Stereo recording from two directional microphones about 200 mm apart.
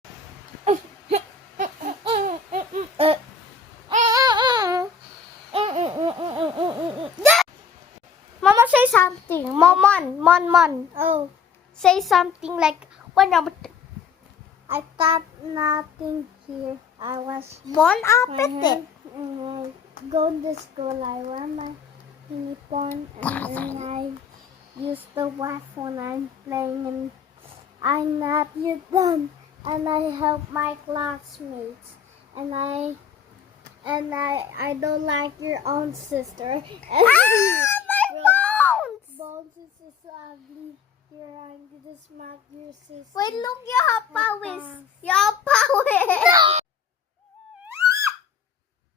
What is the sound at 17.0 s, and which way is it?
A child's voice, 10° right (ahead or behind).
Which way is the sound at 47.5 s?
10° right (ahead or behind).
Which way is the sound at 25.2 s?
20° right (ahead or behind).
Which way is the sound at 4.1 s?
20° right (ahead or behind).